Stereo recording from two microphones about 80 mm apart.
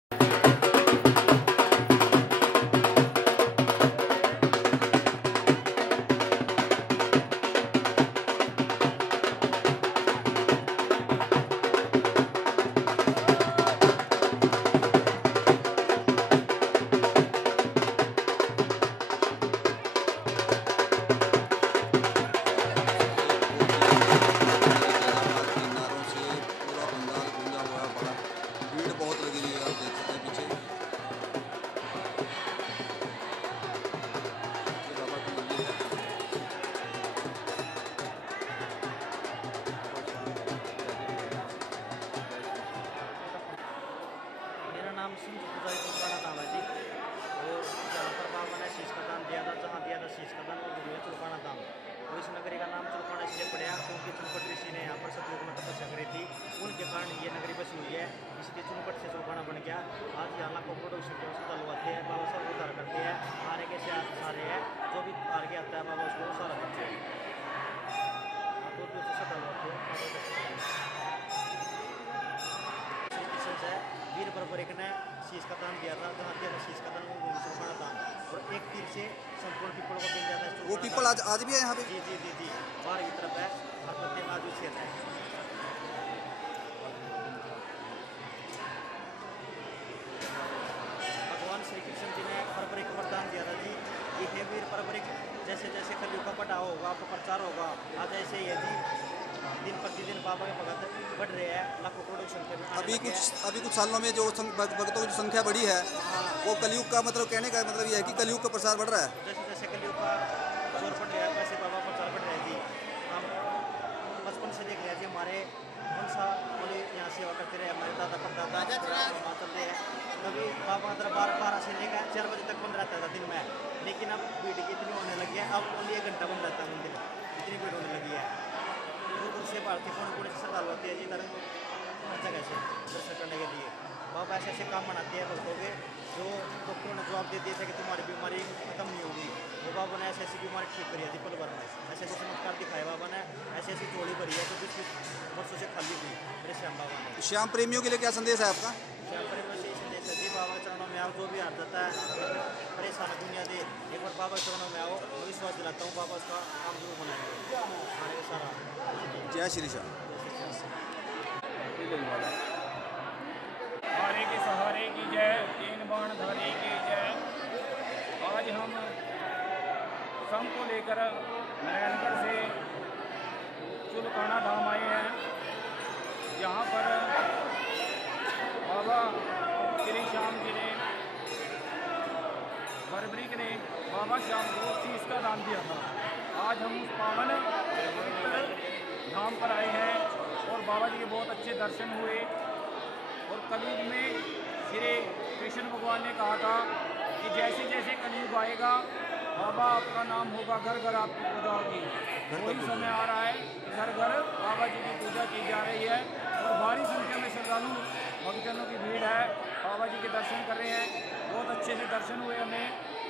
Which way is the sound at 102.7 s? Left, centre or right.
Centre.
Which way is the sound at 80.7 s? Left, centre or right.
Centre.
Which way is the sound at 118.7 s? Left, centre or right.
Left.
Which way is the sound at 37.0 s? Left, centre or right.
Left.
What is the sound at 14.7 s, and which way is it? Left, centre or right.
Music, left.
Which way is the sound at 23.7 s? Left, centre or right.
Left.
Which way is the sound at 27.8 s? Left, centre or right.
Centre.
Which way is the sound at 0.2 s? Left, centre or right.
Left.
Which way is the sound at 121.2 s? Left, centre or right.
Centre.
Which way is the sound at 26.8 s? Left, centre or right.
Left.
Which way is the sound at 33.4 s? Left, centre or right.
Left.